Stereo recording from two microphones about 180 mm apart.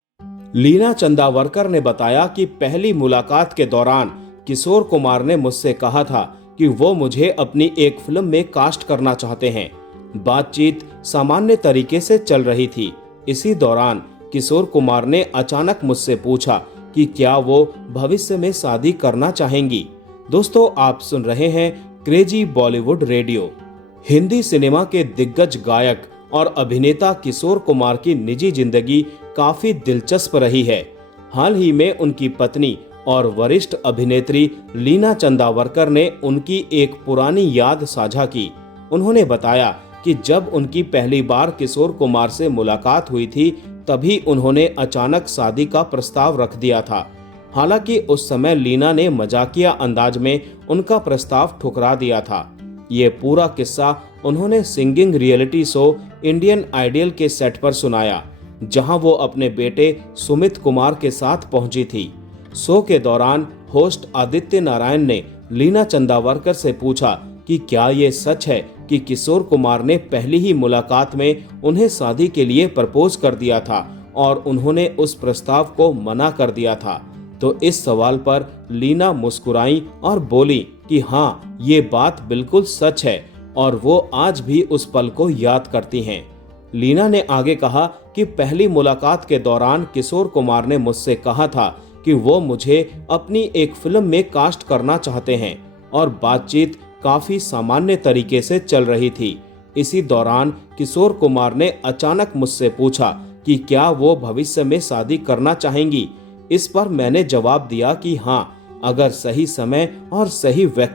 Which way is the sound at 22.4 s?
40° left (ahead or behind).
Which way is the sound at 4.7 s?
45° left (ahead or behind).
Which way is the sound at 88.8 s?
40° left (ahead or behind).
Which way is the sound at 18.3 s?
55° left (ahead or behind).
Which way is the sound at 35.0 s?
35° left (ahead or behind).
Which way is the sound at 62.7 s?
50° left (ahead or behind).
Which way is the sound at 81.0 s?
35° left (ahead or behind).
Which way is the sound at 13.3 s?
55° left (ahead or behind).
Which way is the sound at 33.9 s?
50° left (ahead or behind).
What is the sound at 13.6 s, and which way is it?
Speech, 35° left (ahead or behind).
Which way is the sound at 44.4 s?
40° left (ahead or behind).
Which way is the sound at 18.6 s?
35° left (ahead or behind).